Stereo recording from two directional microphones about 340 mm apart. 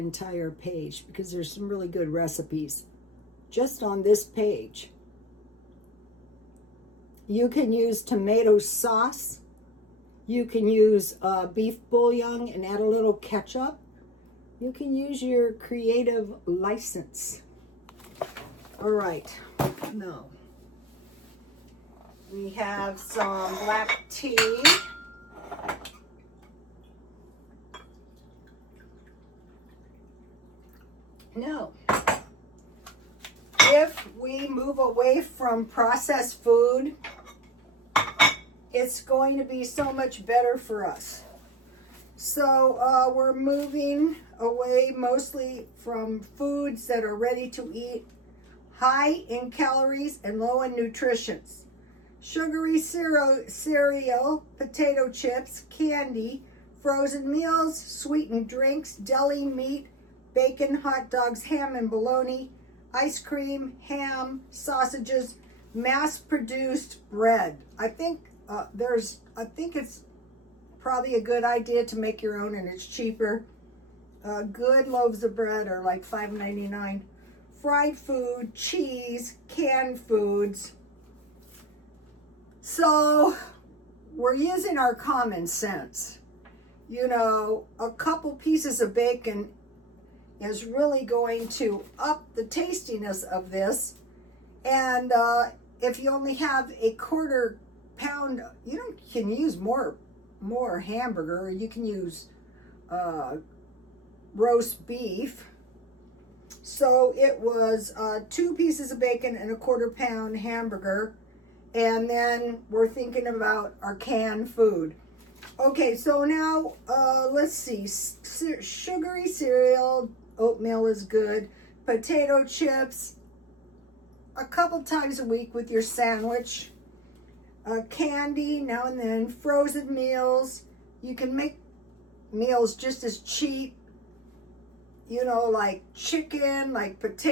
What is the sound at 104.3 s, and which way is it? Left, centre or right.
Speech, centre.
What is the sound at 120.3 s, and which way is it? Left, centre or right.
A woman's voice, centre.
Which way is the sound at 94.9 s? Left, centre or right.
Centre.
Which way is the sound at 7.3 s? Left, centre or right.
Centre.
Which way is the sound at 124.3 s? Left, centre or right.
Centre.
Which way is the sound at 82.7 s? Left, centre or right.
Centre.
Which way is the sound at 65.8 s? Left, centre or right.
Centre.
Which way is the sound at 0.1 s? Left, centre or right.
Centre.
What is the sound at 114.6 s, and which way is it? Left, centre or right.
A woman's voice, centre.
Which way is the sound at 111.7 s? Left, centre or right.
Centre.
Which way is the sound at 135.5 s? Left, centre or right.
Centre.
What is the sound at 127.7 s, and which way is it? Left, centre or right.
A woman's voice, centre.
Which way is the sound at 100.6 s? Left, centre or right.
Centre.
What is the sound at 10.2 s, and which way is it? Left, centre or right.
Speech, centre.